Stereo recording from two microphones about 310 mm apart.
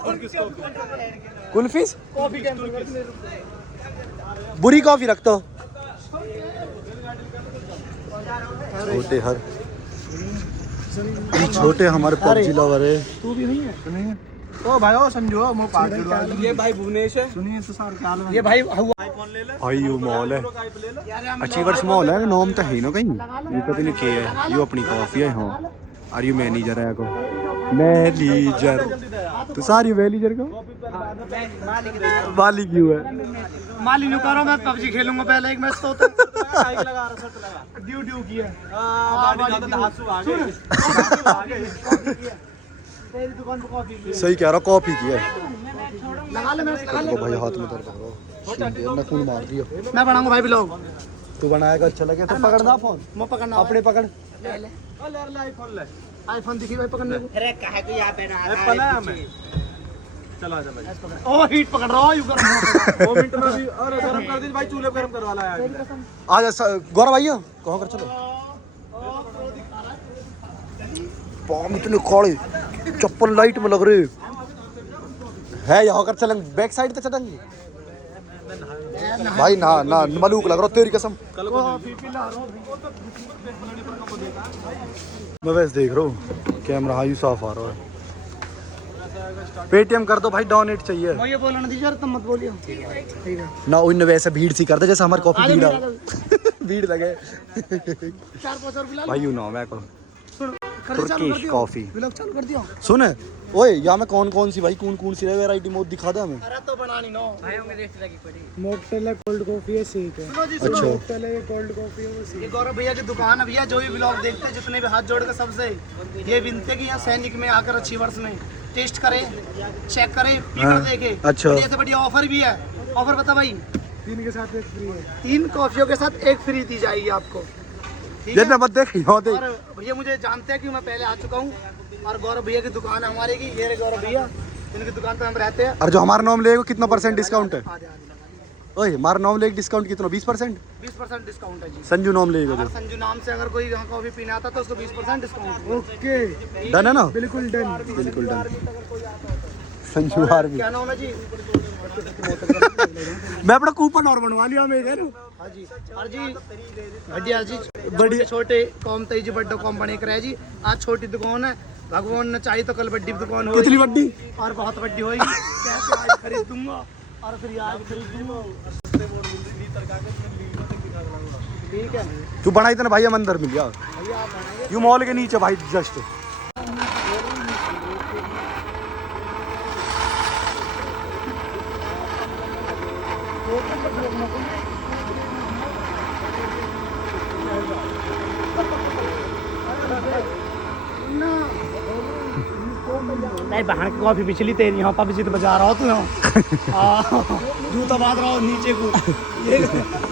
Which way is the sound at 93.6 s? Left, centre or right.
Centre.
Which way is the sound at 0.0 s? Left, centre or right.
Right.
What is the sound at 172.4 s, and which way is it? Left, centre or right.
A man's voice, centre.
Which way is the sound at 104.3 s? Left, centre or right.
Right.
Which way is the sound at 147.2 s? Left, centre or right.
Centre.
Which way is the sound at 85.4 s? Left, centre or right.
Centre.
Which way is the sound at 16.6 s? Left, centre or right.
Right.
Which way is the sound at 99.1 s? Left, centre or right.
Centre.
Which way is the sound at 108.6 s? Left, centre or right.
Left.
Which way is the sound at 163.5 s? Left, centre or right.
Centre.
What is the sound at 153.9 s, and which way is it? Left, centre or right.
A man's voice, left.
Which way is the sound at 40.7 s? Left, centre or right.
Centre.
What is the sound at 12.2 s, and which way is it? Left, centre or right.
A man's voice, centre.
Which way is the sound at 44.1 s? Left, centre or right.
Centre.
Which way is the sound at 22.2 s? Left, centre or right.
Centre.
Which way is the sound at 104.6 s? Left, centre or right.
Right.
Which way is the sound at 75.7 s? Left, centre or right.
Centre.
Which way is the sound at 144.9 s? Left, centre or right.
Right.